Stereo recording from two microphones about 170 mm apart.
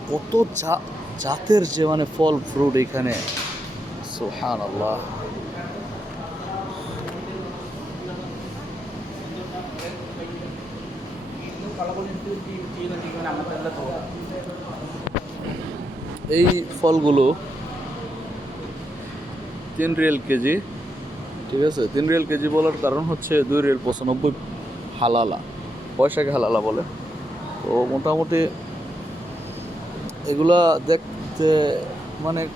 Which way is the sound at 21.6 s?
25° right (ahead or behind).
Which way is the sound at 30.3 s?
25° right (ahead or behind).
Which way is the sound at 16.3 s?
20° right (ahead or behind).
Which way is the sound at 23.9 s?
25° right (ahead or behind).